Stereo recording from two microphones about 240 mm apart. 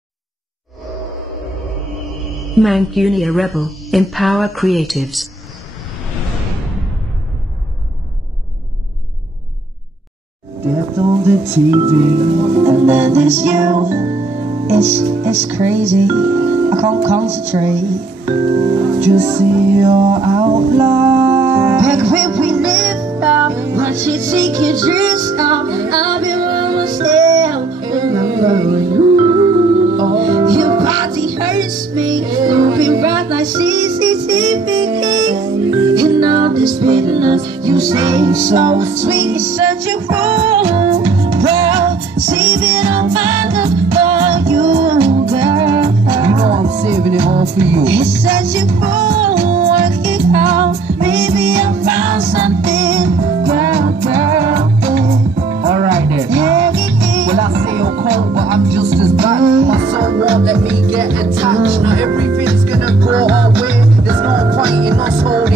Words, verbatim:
Mancunia Rebel, empower creatives. Death on the T V, and then there's you. It's it's crazy. I can't concentrate. Just see your outline. Back when we lived up, watch it take your dreams up. I'll be around still. Remember you. Oh. Your body hurts me. Moving right like C C T V. And all this bitterness, you say so sweet, it's such a fool. Girl, saving all my love for you, girl. You know I'm saving it all for you. It's such a fool, work it out. Maybe I found something, girl, girl. Yeah. Alright then. Yeah, yeah. Well, I say you're cold, but I'm just as bad. My soul won't let me get attached. Not everything's gonna go our way. There's no point in us holding.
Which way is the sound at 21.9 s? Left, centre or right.
Centre.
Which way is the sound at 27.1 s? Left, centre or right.
Centre.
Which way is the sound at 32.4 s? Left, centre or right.
Centre.